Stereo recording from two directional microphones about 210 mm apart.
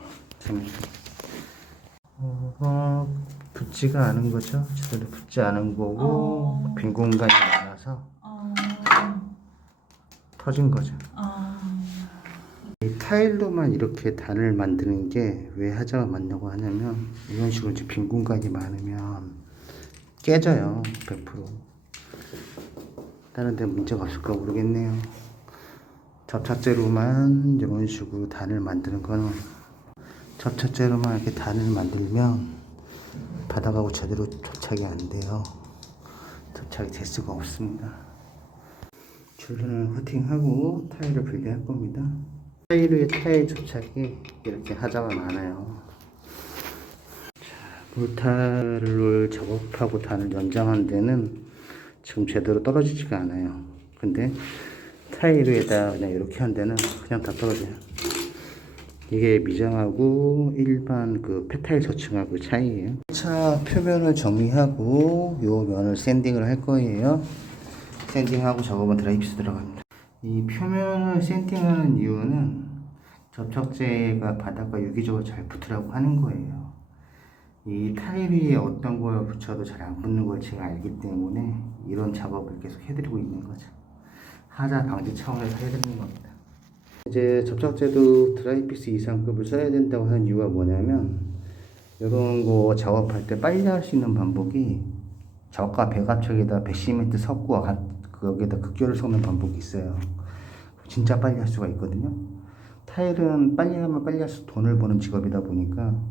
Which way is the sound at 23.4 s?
5° left (ahead or behind).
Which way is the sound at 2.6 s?
10° left (ahead or behind).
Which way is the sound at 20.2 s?
5° left (ahead or behind).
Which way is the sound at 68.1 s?
10° right (ahead or behind).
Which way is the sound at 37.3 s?
10° left (ahead or behind).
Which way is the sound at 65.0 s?
30° left (ahead or behind).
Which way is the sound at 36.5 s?
15° left (ahead or behind).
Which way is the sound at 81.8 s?
10° right (ahead or behind).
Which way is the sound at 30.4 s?
5° left (ahead or behind).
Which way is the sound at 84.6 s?
10° right (ahead or behind).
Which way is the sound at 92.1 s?
10° left (ahead or behind).